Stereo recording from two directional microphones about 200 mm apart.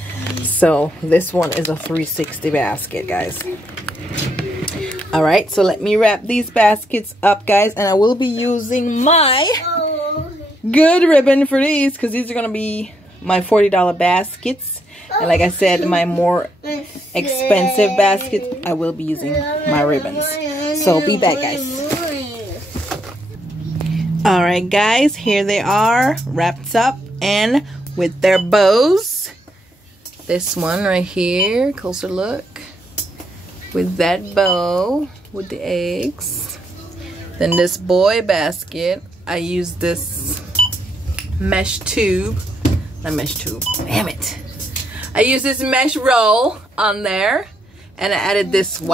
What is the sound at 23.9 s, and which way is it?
Speech, centre (ahead or behind).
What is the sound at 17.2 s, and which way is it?
Speech, 5° left (ahead or behind).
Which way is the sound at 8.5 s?
40° left (ahead or behind).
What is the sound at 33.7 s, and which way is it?
Speech, centre (ahead or behind).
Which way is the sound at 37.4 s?
Centre (ahead or behind).